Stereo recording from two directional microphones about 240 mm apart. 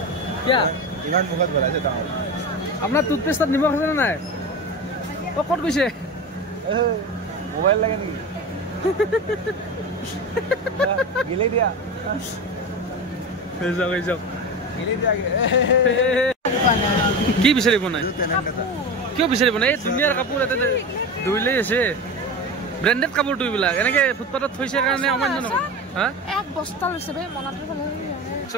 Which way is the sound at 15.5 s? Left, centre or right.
Left.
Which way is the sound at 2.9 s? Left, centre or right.
Centre.